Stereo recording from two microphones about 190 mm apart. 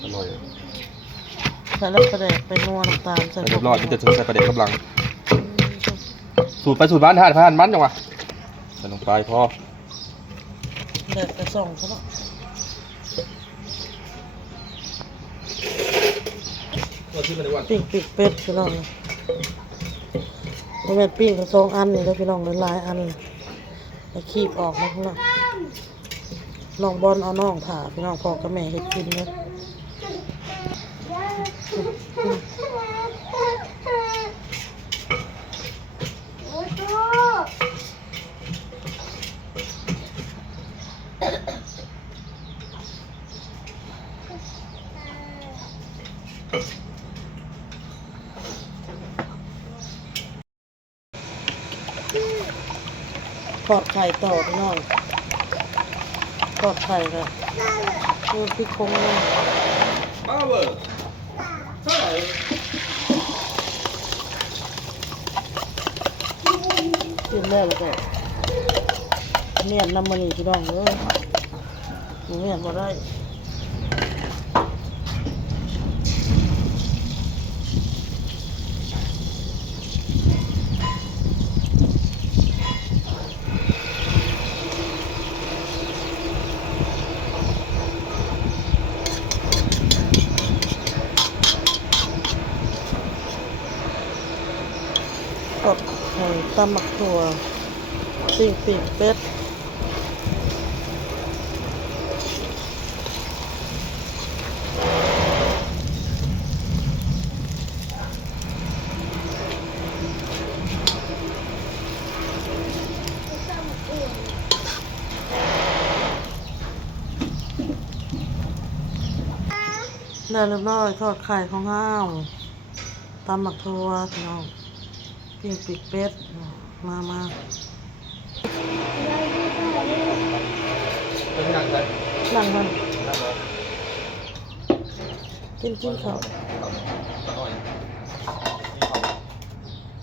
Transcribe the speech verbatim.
อร่อยใส่แล้วประเด็กไปนัวน้ำตาลใส่เรียบร้อยที่จะใส่ประเด็กกำลังสูตรไปสูตรบ้านทานผ่านมันจังวะใส่ลงไปพอเด็ดกระส่งเขาเนาะปิ้งปิ้งเป็ดพี่น้องเลยมันปิ้งกระสองอันนี่แล้วพี่น้องเลยหลายอันเลยแล้วคีบออกมาข้างนอกน้องบอลเอาน้องถ่าพี่น้องพ่อกับแม่เห็ดกินเลยทอดไข่ต่อพี่น้องทอดไข่ค่ะดูพี่คงเลยป้าเบอร์เท่าไหร่กินแล้วแล้วก็เมียนน้ำมันพี่น้องเลยเมียนมาได้กดไข่ตำหมักถั่วปิ้งปิ้งเป็ดได้เรียบร้อยทอดไข่ของห้าวตำหมักถั่วพี่น้องปิ้งปีกเป็ดมามาหลังมันกินกินเขา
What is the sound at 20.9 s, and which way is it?
A woman's voice, 20° right (ahead or behind).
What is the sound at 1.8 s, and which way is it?
Speech, 15° right (ahead or behind).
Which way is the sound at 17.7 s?
15° right (ahead or behind).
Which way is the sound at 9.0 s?
20° right (ahead or behind).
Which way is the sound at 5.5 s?
5° left (ahead or behind).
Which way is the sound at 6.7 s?
5° right (ahead or behind).